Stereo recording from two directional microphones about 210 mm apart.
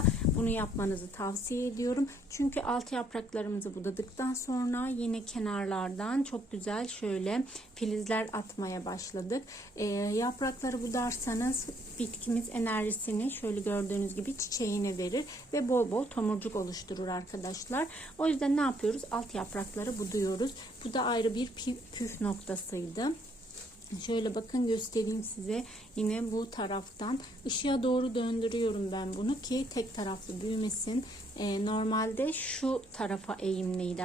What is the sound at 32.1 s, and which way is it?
Speech, 10° left (ahead or behind).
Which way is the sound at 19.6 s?
15° left (ahead or behind).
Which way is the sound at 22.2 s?
5° left (ahead or behind).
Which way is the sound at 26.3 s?
20° left (ahead or behind).